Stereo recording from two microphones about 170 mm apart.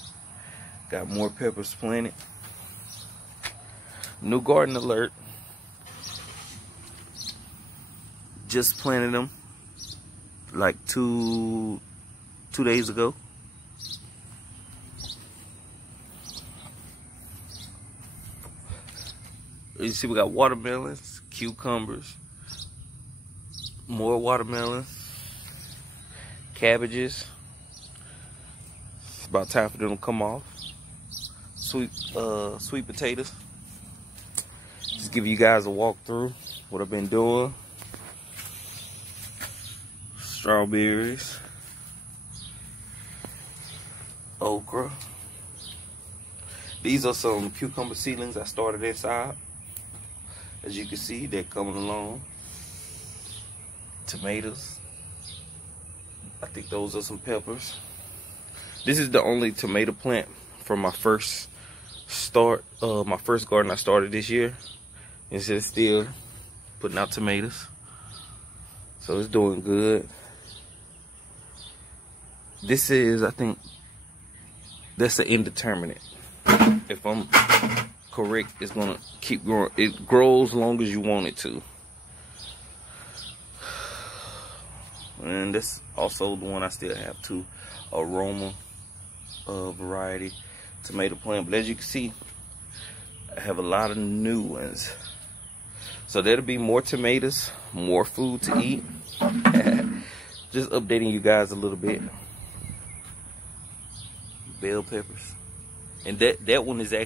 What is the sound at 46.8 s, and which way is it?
Speech, centre (ahead or behind).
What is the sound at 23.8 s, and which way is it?
Speech, 10° left (ahead or behind).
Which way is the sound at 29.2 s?
Centre (ahead or behind).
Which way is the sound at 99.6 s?
5° left (ahead or behind).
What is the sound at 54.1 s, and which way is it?
Speech, 5° left (ahead or behind).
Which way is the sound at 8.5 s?
10° left (ahead or behind).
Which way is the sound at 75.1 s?
25° left (ahead or behind).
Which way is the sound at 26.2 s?
5° left (ahead or behind).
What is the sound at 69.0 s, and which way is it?
Speech, 10° left (ahead or behind).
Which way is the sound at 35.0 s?
15° left (ahead or behind).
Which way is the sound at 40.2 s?
30° left (ahead or behind).